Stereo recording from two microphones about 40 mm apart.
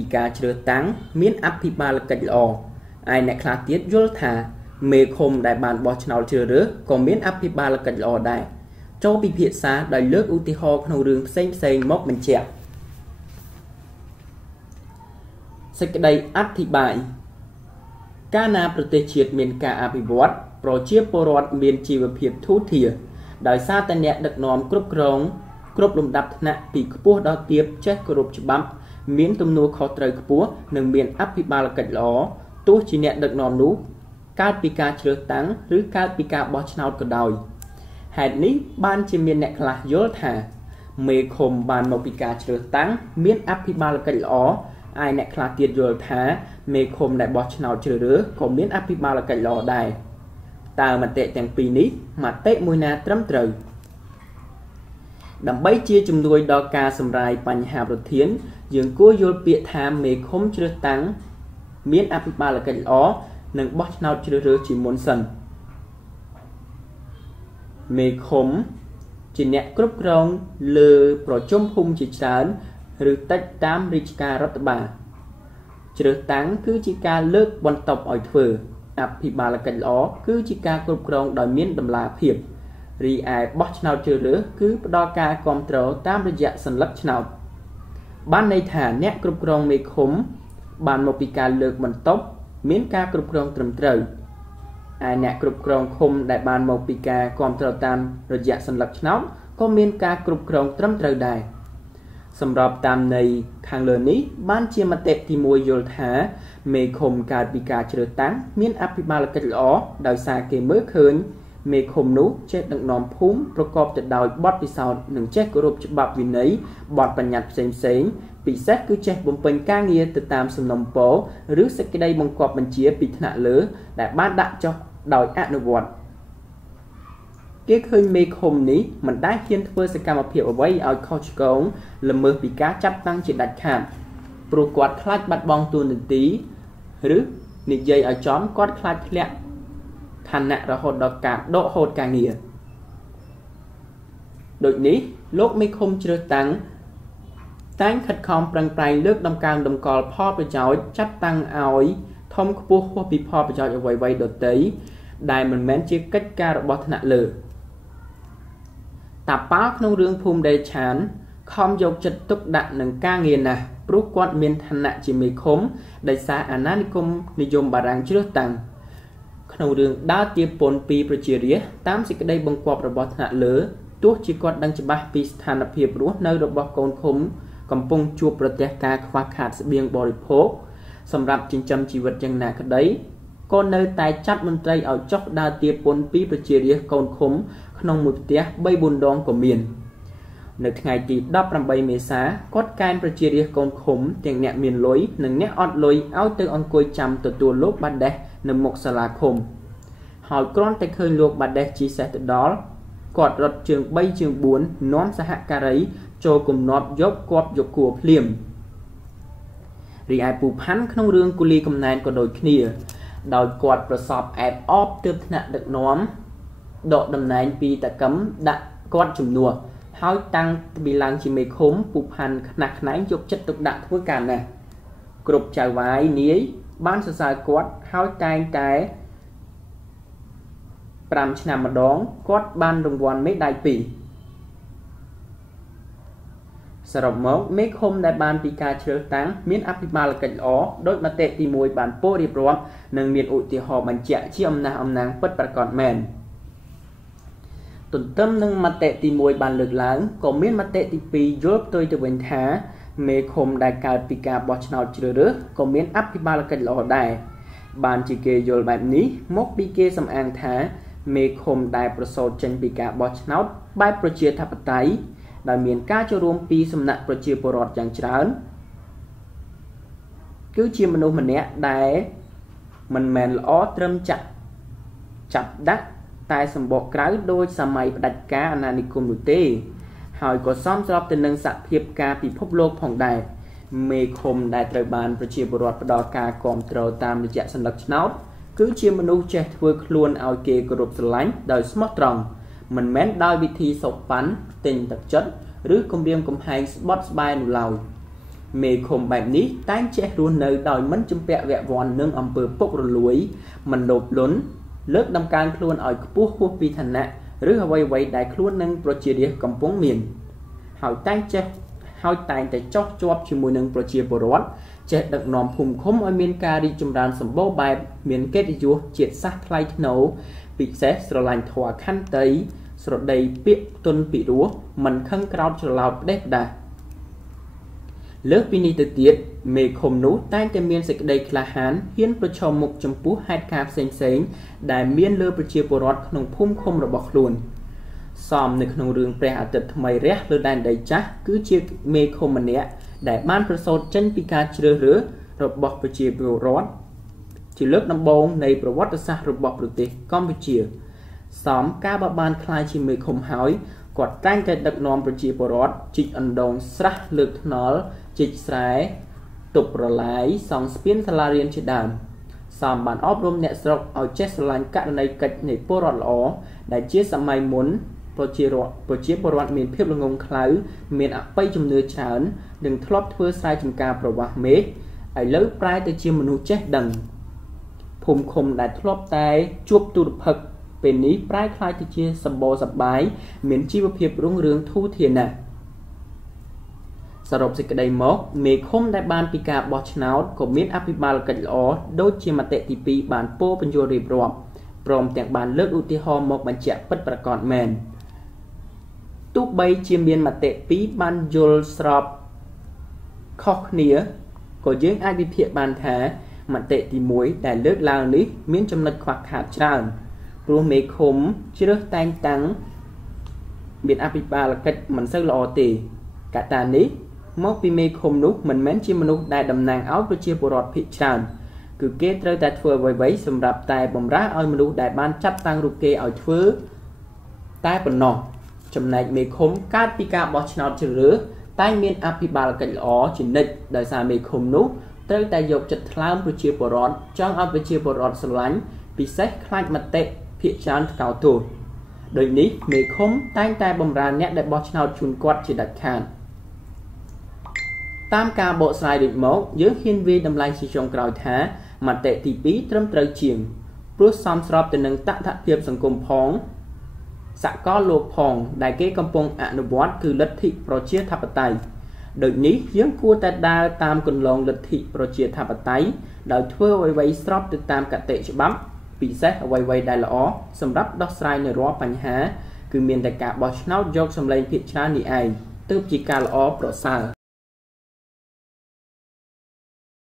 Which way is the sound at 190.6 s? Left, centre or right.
Centre.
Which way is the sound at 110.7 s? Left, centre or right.
Centre.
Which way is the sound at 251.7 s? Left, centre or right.
Centre.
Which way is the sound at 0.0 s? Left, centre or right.
Centre.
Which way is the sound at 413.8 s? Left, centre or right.
Centre.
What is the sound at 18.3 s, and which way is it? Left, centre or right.
Speech, centre.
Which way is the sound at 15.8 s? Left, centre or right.
Centre.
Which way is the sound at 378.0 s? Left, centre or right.
Centre.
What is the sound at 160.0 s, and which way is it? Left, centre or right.
Speech, centre.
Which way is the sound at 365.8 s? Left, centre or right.
Centre.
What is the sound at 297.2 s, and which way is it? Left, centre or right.
Speech, centre.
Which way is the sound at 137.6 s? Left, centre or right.
Centre.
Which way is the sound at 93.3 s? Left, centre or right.
Right.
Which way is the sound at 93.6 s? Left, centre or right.
Centre.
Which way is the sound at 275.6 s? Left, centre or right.
Centre.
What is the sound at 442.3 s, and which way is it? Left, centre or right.
Speech, centre.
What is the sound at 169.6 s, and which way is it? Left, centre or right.
Speech, centre.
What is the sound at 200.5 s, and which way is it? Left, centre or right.
Speech, centre.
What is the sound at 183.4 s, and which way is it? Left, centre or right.
Speech, centre.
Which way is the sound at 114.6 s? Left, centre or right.
Centre.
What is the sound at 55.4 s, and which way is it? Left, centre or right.
Speech, right.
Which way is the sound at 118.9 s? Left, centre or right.
Centre.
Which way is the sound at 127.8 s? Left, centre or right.
Centre.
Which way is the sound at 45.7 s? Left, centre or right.
Centre.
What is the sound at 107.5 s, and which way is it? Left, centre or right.
Speech, right.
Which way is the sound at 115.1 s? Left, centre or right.
Centre.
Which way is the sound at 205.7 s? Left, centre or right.
Centre.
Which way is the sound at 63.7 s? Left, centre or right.
Centre.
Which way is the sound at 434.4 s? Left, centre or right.
Centre.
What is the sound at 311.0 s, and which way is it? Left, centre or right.
Speech, centre.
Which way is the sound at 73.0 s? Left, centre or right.
Right.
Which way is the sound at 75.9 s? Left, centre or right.
Centre.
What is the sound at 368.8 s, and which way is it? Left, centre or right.
Speech, centre.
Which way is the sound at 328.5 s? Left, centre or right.
Centre.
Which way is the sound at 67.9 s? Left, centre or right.
Centre.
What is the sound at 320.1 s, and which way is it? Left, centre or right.
Speech, centre.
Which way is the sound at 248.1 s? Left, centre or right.
Centre.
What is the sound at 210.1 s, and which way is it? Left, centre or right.
Speech, centre.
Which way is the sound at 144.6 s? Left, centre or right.
Centre.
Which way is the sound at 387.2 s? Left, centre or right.
Centre.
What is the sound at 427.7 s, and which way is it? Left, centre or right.
Speech, centre.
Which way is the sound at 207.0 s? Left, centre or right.
Centre.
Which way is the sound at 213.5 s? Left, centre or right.
Centre.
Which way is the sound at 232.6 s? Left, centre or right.
Centre.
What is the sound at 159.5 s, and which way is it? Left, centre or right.
Speech, centre.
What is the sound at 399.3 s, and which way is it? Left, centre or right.
Speech, centre.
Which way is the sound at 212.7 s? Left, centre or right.
Centre.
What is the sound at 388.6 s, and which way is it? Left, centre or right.
Speech, centre.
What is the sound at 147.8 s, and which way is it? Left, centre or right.
Speech, centre.